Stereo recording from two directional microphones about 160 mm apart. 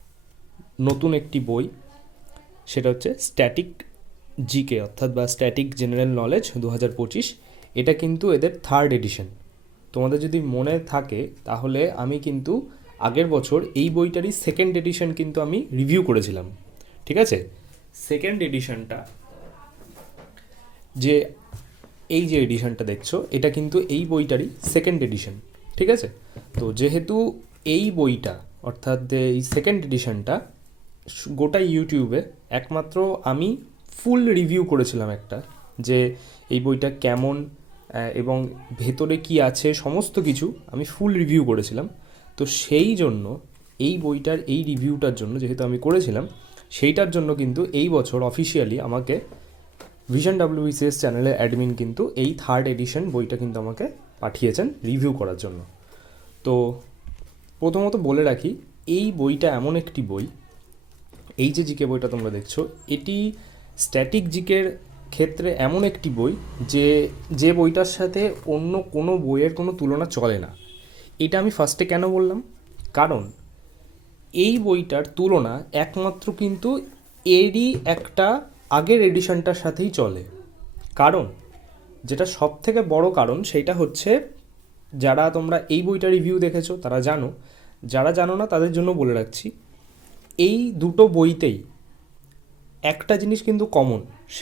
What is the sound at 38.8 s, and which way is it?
Speech, 30° right (ahead or behind).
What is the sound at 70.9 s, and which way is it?
Speech, 30° right (ahead or behind).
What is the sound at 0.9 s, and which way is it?
Speech, 35° right (ahead or behind).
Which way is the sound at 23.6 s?
30° right (ahead or behind).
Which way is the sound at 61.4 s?
30° right (ahead or behind).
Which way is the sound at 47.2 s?
25° right (ahead or behind).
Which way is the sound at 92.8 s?
40° right (ahead or behind).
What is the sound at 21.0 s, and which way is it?
Speech, 35° right (ahead or behind).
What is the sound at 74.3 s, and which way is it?
Speech, 40° right (ahead or behind).